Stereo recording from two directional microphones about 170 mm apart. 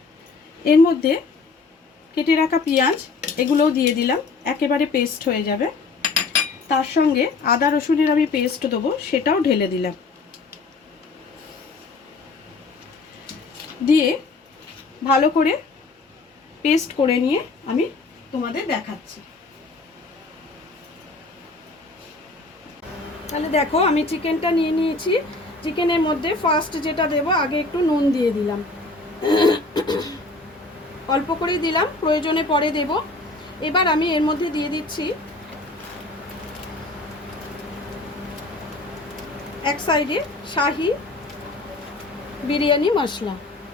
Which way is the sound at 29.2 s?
25° left (ahead or behind).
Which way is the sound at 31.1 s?
25° left (ahead or behind).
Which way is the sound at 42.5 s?
30° left (ahead or behind).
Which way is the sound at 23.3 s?
40° left (ahead or behind).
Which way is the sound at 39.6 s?
25° left (ahead or behind).